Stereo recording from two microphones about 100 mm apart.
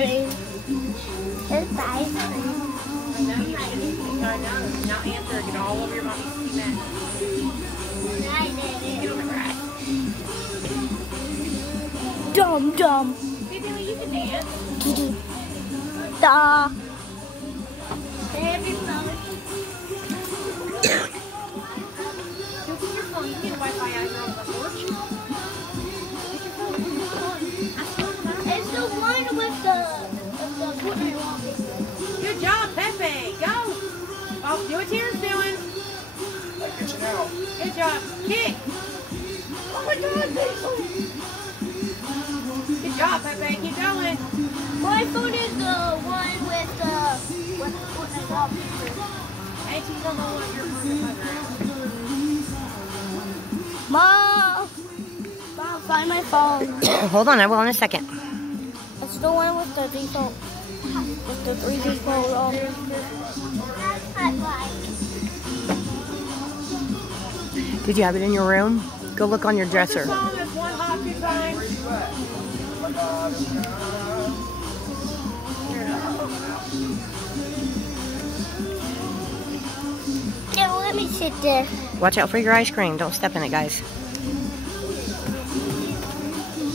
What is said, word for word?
It's ice cream. I know you should. I know. Now answer. Get all over your mommy's mat. I did it. Get over right. Dum dum. Baby, you can dance. Da. Baby, mama. You'll get your phone. You can get Wi-Fi out here on the porch. Get your phone. Get your phone. It's the one with the. Good job, Pepe. Go. Oh, do what Tier's doing. I get you now. Good job. Kick. Oh my God, Basil. Good job, Pepe. Keep going. My phone is the one with the with the wallpaper. Hey, you don't know what you're Mom. Mom, find my phone. Hold on, I will in a second. It's the one with the default. With the three default roll. Did you have it in your room? Go look on your dresser. Yeah, let me sit there. Watch out for your ice cream. Don't step in it, guys.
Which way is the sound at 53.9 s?
55° left (ahead or behind).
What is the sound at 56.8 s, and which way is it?
Speech, 15° right (ahead or behind).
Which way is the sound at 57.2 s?
5° left (ahead or behind).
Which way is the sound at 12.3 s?
25° left (ahead or behind).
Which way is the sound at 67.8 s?
10° left (ahead or behind).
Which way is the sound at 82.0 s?
20° right (ahead or behind).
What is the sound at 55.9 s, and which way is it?
Speech, 50° left (ahead or behind).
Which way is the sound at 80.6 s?
15° left (ahead or behind).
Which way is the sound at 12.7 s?
15° left (ahead or behind).